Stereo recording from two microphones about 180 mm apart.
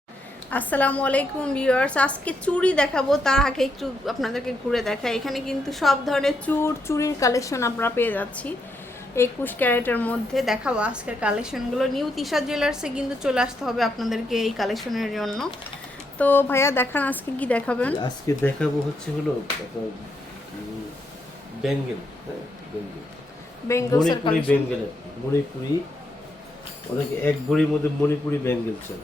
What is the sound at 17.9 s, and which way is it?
Speech, 25° left (ahead or behind).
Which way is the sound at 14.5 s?
Centre (ahead or behind).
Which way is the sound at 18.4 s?
5° left (ahead or behind).